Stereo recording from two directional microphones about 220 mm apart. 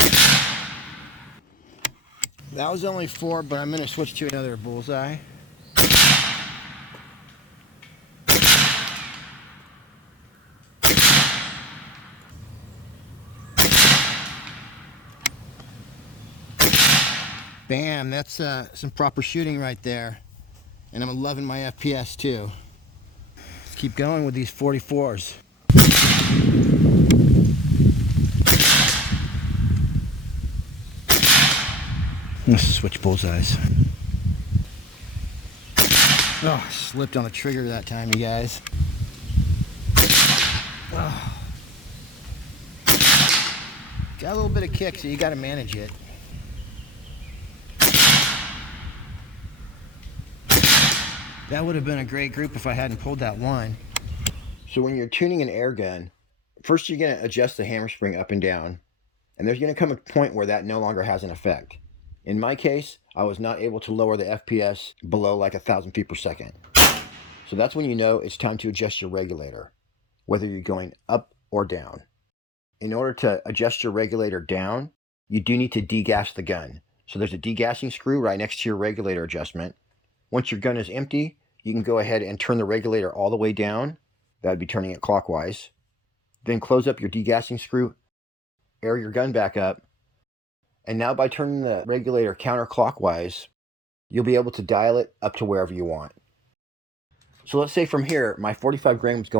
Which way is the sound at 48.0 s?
5° right (ahead or behind).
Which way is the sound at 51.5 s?
40° left (ahead or behind).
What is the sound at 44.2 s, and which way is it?
Speech, 45° left (ahead or behind).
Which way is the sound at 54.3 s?
35° left (ahead or behind).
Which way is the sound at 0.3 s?
5° left (ahead or behind).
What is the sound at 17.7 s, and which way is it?
Speech, 45° left (ahead or behind).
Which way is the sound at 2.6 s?
30° left (ahead or behind).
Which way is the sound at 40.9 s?
50° left (ahead or behind).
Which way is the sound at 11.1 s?
5° right (ahead or behind).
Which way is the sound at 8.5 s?
5° right (ahead or behind).